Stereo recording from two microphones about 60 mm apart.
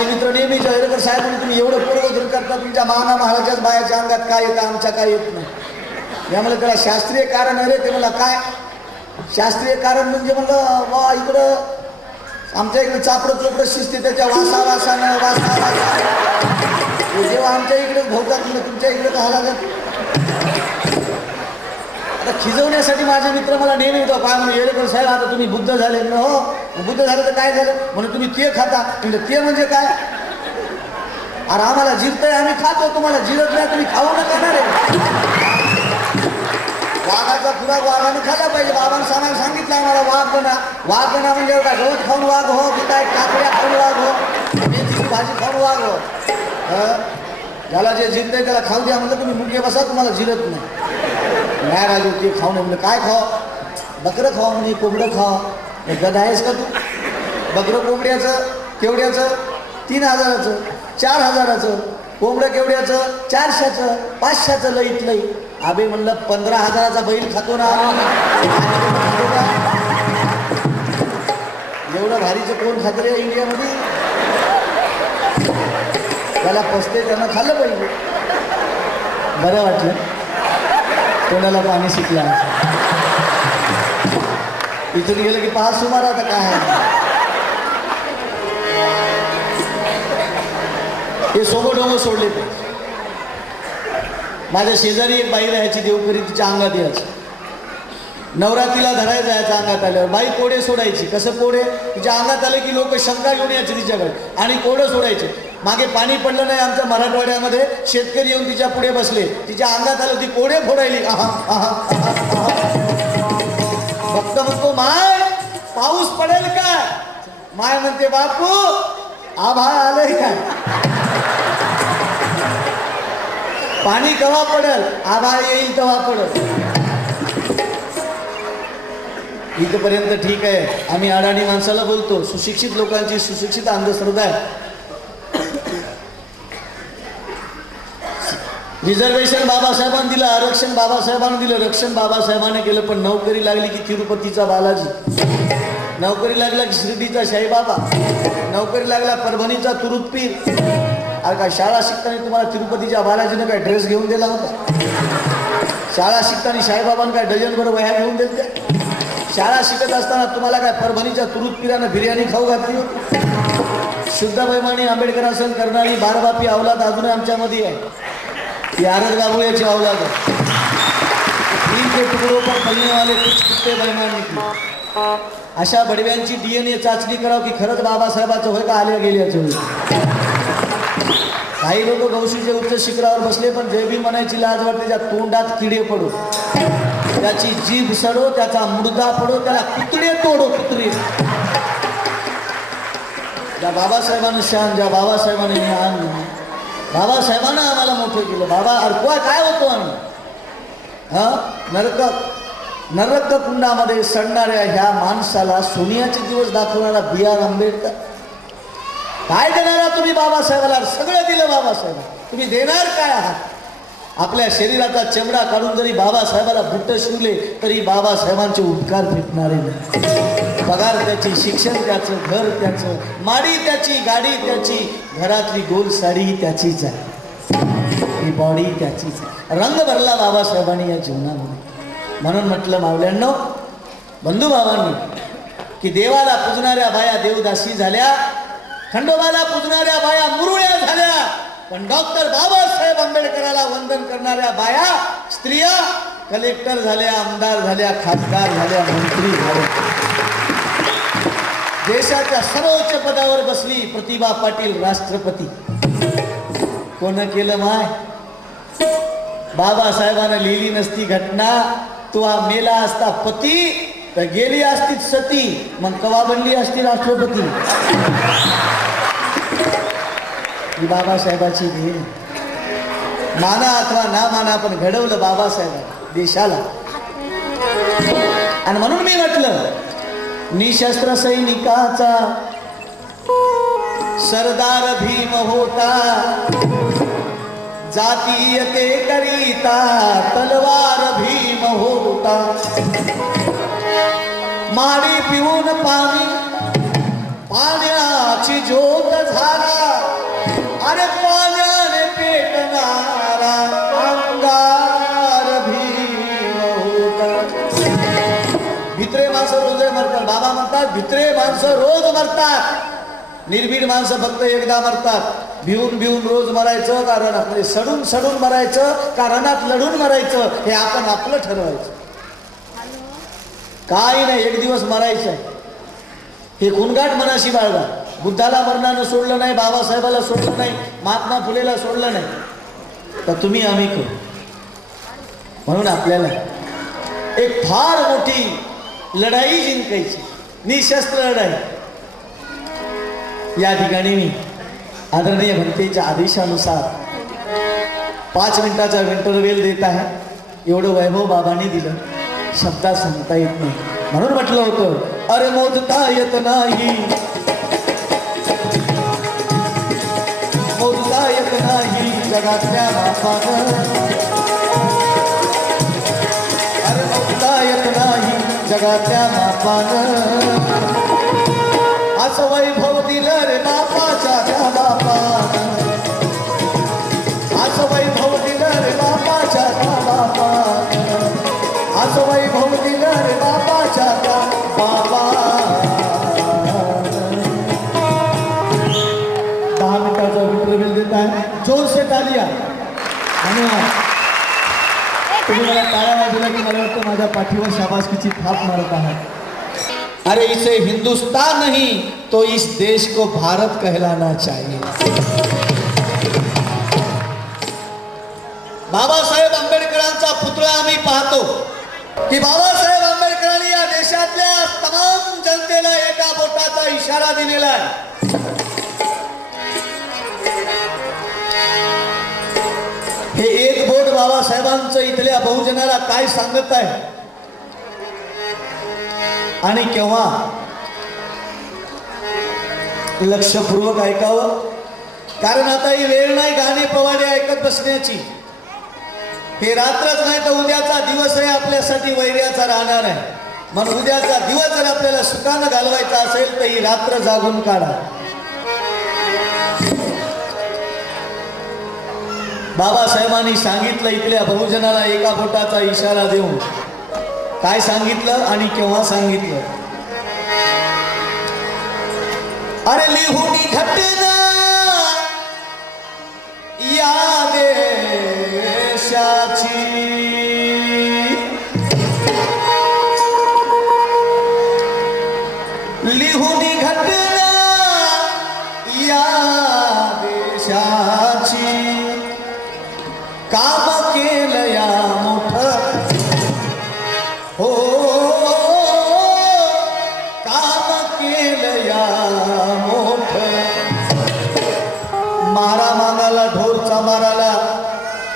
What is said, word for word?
मित्र नेहमी जयकर साहेब म्हणून तुम्ही एवढं प्रबोधन करता, तुमच्या माना महाराजाच बायाच्या अंगात काय येतं आमच्या काय येत नाही. मी म्हणलं त्याला शास्त्रीय कारण आहे रे. ते मला काय शास्त्रीय कारण म्हणजे म्हणलं वा इकडं आमच्या इकडे चापडं चोपडं शिजते त्याच्या वासा वासानं वासा वासा जेव्हा आमच्या इकडे भोवतात म्हणलं तुमच्या इकडे का लागत. आता खिजवण्यासाठी माझे मित्र मला नेहमी होतो काय म्हणून येडेकर साहेब आता तुम्ही बुद्ध झाले ना. हो बुद्ध झालं तर काय झालं म्हणून तुम्ही ते खाता. म्हणजे ते म्हणजे काय अरे आम्हाला जिरतंय आम्ही खातो, तुम्हाला जिरत नाही तुम्ही खाऊ नका ना रे. वाघाचा खुराक वाघानं खाल्ला पाहिजे. बाबांनी सामान सांगितलं आम्हाला वाघ बना. वाघ बना म्हणजे काय गवत खाऊन वाघ हो की काय काकड्या खाऊन वाघ हो मेथीची भाजी खाऊन वाघ हो. ज्याला जे जिरतंय त्याला खाऊ द्या म्हणलं तुम्ही मुके बसा तुम्हाला जिरत नाही. नाही राजू ते खाऊ नये म्हणलं काय खाव बकरं खाव म्हणजे कोंबडं खाव. गद आहेस का तू. बकरं कोंबड्याचं केवढ्याचं तीन हजाराचं चार हजाराचं कोंबडं केवढ्याचं चारशेचं पाचशेचं लईत लई. आबे म्हणलं पंधरा हजाराचा बैल खातो ना एवढं भारीचं कोण खातं रे इंडियामध्ये. त्याला पसते त्यांना खाल्लं पाहिजे. बरं वाटलं तोंडाला पाणी शिकला. इथून गेलं की पाच सुमार आता काय हे सोबत डोंग सोडले ते. माझ्या शेजारी एक बाई राहायची देवकरी तिच्या अंगात यायची. नवरात्रीला धरायला जायचं अंगात आल्यावर बाई कोडे सोडायची. कसं कोडे तिच्या अंगात आले की लोक शंका घेऊन यायचे तिच्याकडे आणि कोडं सोडायचे. मागे पाणी पडलं नाही आमच्या मराठवाड्यामध्ये शेतकरी येऊन तिच्या पुढे बसले. तिच्या अंगात आलं ती कोडे फोडायली. आहा आहा भक्त म्हणतो माय पाऊस पडेल का. माय म्हणते बापू आभाळ आलंय काय. पाणी केव्हा पडेल आभाळ येईल तेव्हा पडेल. इथपर्यंत ठीक आहे. आम्ही अडाणी माणसाला बोलतो. सुशिक्षित लोकांची सुशिक्षित अंधश्रद्धा आहे. रिझर्वेशन बाबासाहेबांनी दिलं, आरक्षण बाबासाहेबांनी दिलं, रक्षण बाबासाहेबांनी केलं. पण नोकरी लागली की तिरुपतीचा बालाजी, नोकरी लागला की शिर्डीचा साईबाबा, नोकरी लागला परभणीचा तुरुतपीर. अरे काय शाळा शिकताना तुम्हाला तिरुपतीच्या बालाजीनं काय ड्रेस घेऊन दिला होता. शाळा शिकताना साईबाबांना काय डझनभर वह्या घेऊन दिल्या. शाळा शिकत असताना तुम्हाला काय परभणीच्या तुरुतपीरानं बिर्याणी खाऊ घातली होती. शुद्ध बैमानी आंबेडकरांसह करणारी बारबापी अवलाद अजूनही आमच्यामध्ये आहे. ती आरद गाभुळ्याची अवलाद आहे. तीन के तुकडो पर फलने वाले कुछ कुत्ते बैमान निकले. अशा बडव्यांची डीएनए चाचणी करावं की खरंच बाबासाहेबाचं होय का आल्या गेल्याचं होय. काही लोक गौशीच्या उच्च शिखरावर बसले पण जयबी म्हणायची लाज वाटते. त्या तोंडात किडे पडो, त्याची जीभ सडो, त्याचा मुर्दा पडो, त्याला कुत्रे तोडो कुत्रे. ज्या बाबासाहेबांना शान, ज्या बाबासाहेबांनी ज्ञान, बाबासाहेबांना आम्हाला मोठं केलं. बाबा अडकवा काय होतो आम्ही. हा नरक नरक कुंडामध्ये सडणाऱ्या ह्या माणसाला सोनियाचे दिवस दाखवणारा बी आर आंबेडकर. काय देणारा तुम्ही बाबासाहेबाला. सगळं दिलं बाबासाहेब. तुम्ही देणार काय आहात. आपल्या शरीराचा चमडा काढून जरी बाबासाहेबाला बुट्ट शिवले तरी बाबासाहेबांचे उपकार भेटणारे नाही. पगार त्याची, शिक्षण त्याचं, घर त्याचं, माडी त्याची, गाडी त्याची, घरातली गोल साडी त्याचीच आहे, ही बॉडी त्याचीच आहे. रंग भरला बाबासाहेबांनी या जीवनामध्ये. म्हणून म्हटलं मावल्यांनो, बंधू भावांनी, की देवाला पूजणाऱ्या बाया देवदासी झाल्या, खंडोबाला पूजणाऱ्या बाया मुरुळ्या झाल्या, पण डॉक्टर बाबासाहेब आंबेडकराला वंदन करणाऱ्या बाया स्त्रिया कलेक्टर झाल्या, आमदार झाल्या, खासदार झाल्या, मंत्री झाल्या. देशाच्या सर्वोच्च पदावर बसली प्रतिभा पाटील राष्ट्रपती. कोण केलं माय. बाबासाहेबांना लिहिली नसती घटना, तो हा मेला असता पती तर गेली असती सती, मग कवा बनली असती राष्ट्रपती. ही बाबासाहेबाची देण. माना अथवा ना माना पण घडवलं बाबासाहेब देशाला. आणि म्हणून मी म्हटलं निशस्त्र सैनिकाचा सरदार भीम होता, जातीयते करिता तलवार भीम होता. माडी पिऊन पाणी पाण्याची ज्योत झाला, अरे पाण्याने पेटणारा अंगार भीम होता. भित्रे माणसं रोज मरतात. बाबा म्हणतात भित्रे माणसं रोज मरतात, निर्भीड माणसं फक्त एकदा मरतात. भिवून भिवून रोज मरायचं का रणात, म्हणजे सडून सडून मरायचं का रणात लढून मरायचं, हे आपण आपलं ठरवायचं. काही नाही, एक दिवस मरायचं. हे खुनगाट मनाशी बाळगा. बुद्धाला मरणानं सोडलं नाही, बाबासाहेबाला सोडलं नाही, महात्मा फुलेला सोडलं नाही, तर तुम्ही आम्ही करू. म्हणून आपल्याला एक फार मोठी लढाई जिंकायची, निशस्त्र लढाई. या ठिकाणी मी आदरणीय भंतेच्या आदेशानुसार पाच मिनिटाचा इंटरव्हेल देत आहे. एवढं वैभव बाबांनी दिलं, शब्दात सांगता येत नाही. म्हणून म्हटलं होतं अरे मोजता येत नाही, मोजता येत नाही जगातल्या मापानं. अरे मोजता येत नाही जगातल्या मापानं. असं वैभव दिलं रे बापाच्या त्या बापानं, असं वैभव दिलं रे बापाच्या त्या बापानं, असं वैभव दिलं रे बापाच्या त्या बापानं. दहा मिनिटाचा इंटरव्ह्यू देत आहे. जोर से तालिया. धन्यवाद. तुम्ही मला टाळ्या वाजवल्या की मला वाटतं माझ्या पाठीवर शाबासकीची थाप मारत आहात. अरे इसे हिंदुस्तान नहीं तो इस देश को भारत कहलाना चाहिए. बाबासाहेब आंबेडकरांचा पुतळा आम्ही पाहतो की बाबासाहेब आंबेडकरांनी या देशातल्या तमाम जनतेला एका बोटाचा इशारा दिलेला आहे. हे एक बोट बाबासाहेबांचं इथल्या बहुजनाला काय सांगत आहे. आणि केव्हा लक्षपूर्वक ऐकावं, कारण आता ही वेळ नाही गाणे पवाडे ऐकत बसण्याची. हे रात्रच नाही तर उद्याचा दिवस आहे आपल्यासाठी वैर्याचा राहणार आहे. म्हणून उद्याचा दिवस जर आपल्याला सुखानं घालवायचा असेल तर ही रात्र जागून काढा. बाबासाहेबांनी सांगितलं इथल्या बहुजनाला एका बोटाचा इशारा देऊन. काय सांगितलं आणि केव्हा सांगितलं. अरे लिहूनी घटना या देशाची, लिहूनी घटना या देशाची, काम केलं या मोठं हो, काम केलं या मोठं. मारा मागाला ढोरचा माराला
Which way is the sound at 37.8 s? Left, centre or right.
Left.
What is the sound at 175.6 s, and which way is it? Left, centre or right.
A man's voice, left.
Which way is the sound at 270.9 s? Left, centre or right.
Left.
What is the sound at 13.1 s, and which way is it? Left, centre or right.
Speech, left.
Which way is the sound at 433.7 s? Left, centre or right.
Left.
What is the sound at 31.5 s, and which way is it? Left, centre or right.
A man's voice, left.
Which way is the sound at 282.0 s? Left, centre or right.
Left.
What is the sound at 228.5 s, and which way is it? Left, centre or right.
A man's voice, left.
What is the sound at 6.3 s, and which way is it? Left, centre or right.
Speech, left.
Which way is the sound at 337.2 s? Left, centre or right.
Left.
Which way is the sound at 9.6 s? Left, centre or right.
Left.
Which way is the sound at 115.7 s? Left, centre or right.
Left.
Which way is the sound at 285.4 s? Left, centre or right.
Left.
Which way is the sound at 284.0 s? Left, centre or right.
Left.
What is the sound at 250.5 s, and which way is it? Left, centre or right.
Applause, centre.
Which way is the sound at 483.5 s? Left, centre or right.
Left.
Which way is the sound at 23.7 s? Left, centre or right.
Left.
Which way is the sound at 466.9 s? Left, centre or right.
Left.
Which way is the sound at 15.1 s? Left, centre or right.
Left.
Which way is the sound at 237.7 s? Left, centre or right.
Left.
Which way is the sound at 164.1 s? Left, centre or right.
Left.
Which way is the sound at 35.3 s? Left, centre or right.
Centre.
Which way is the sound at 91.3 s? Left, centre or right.
Left.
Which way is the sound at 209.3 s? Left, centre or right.
Left.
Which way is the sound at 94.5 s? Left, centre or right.
Left.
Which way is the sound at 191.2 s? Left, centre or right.
Centre.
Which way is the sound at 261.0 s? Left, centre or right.
Left.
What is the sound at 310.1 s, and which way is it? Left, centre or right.
A man's voice, left.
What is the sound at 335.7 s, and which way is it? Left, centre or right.
Speech, left.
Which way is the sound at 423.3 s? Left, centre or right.
Left.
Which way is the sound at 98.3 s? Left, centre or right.
Left.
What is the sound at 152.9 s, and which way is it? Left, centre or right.
Speech, left.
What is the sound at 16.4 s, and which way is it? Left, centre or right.
Music, right.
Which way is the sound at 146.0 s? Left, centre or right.
Left.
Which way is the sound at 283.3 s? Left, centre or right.
Centre.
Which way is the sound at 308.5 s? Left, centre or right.
Left.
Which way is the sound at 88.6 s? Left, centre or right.
Left.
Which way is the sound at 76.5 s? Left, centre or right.
Left.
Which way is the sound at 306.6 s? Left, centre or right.
Left.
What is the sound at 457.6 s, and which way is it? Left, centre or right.
A man's voice, left.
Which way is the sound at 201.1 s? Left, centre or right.
Left.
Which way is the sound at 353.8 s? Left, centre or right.
Left.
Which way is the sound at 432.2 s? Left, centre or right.
Left.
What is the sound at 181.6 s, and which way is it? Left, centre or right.
A man's voice, left.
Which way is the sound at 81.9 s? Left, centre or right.
Right.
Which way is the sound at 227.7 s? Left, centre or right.
Left.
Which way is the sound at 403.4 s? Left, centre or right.
Centre.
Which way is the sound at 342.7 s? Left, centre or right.
Left.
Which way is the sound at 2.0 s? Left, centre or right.
Left.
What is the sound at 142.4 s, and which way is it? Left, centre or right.
Speech, left.